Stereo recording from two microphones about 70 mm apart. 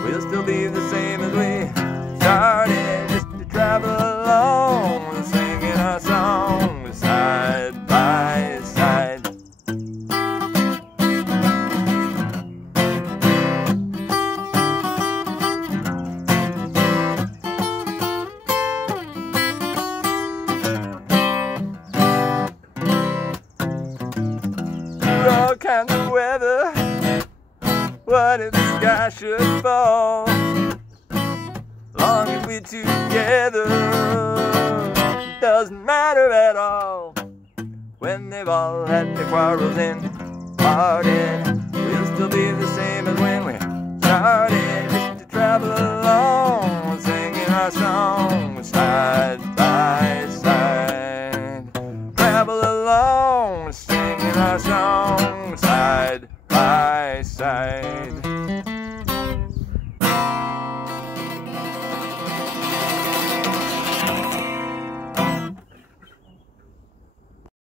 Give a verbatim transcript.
we'll still be the same as we started, just to travel along, singing our songs side by side. Through all kinds of weather, what if the sky should fall? Long as we're together, doesn't matter at all. When they've all had their quarrels and parted, we'll still be the same as when we started, just to travel along, singing our songs side by side. Travel along, singing our songs side by side.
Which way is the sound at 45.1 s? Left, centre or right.
Centre.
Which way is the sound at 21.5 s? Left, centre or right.
Right.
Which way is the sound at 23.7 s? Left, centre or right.
Right.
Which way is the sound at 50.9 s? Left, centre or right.
Left.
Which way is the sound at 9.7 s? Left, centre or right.
Centre.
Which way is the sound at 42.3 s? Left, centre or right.
Centre.